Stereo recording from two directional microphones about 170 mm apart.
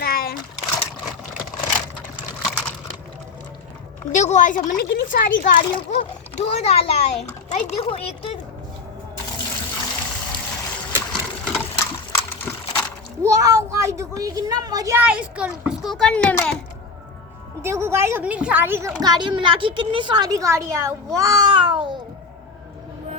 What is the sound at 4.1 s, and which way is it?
A woman's voice, 45° left (ahead or behind).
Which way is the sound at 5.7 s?
30° left (ahead or behind).